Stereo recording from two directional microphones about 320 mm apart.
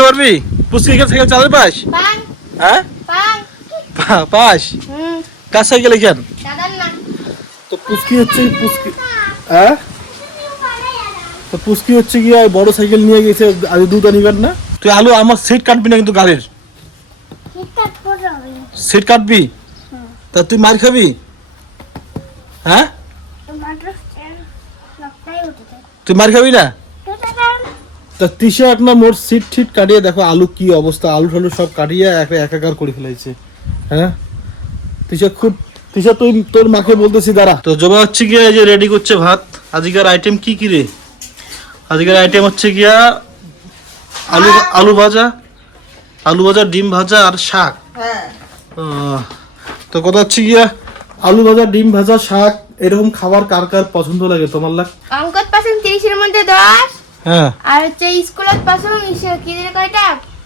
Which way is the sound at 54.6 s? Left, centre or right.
Centre.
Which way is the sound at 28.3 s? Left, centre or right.
Centre.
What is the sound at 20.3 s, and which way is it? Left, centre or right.
A man's voice, centre.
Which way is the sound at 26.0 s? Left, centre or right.
Centre.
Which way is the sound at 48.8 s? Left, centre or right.
Centre.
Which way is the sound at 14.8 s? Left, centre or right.
Centre.